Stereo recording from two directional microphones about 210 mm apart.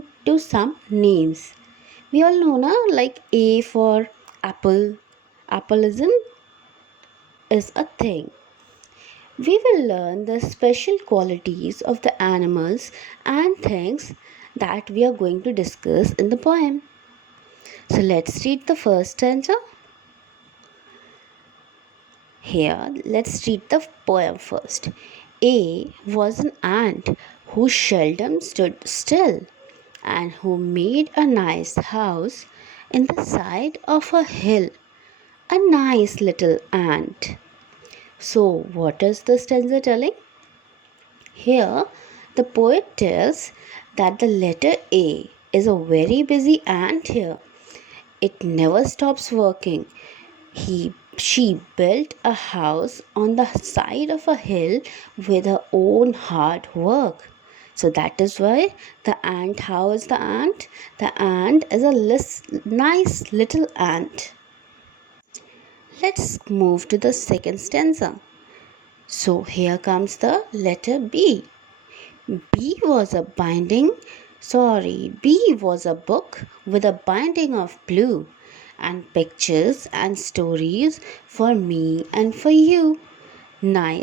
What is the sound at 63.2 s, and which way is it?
Speech, 30° right (ahead or behind).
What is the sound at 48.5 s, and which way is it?
A woman's voice, 40° right (ahead or behind).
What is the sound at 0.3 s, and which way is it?
Speech, 30° right (ahead or behind).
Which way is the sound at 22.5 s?
40° right (ahead or behind).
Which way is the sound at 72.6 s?
35° right (ahead or behind).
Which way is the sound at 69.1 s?
40° right (ahead or behind).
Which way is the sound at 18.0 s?
40° right (ahead or behind).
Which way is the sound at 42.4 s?
35° right (ahead or behind).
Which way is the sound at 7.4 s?
35° right (ahead or behind).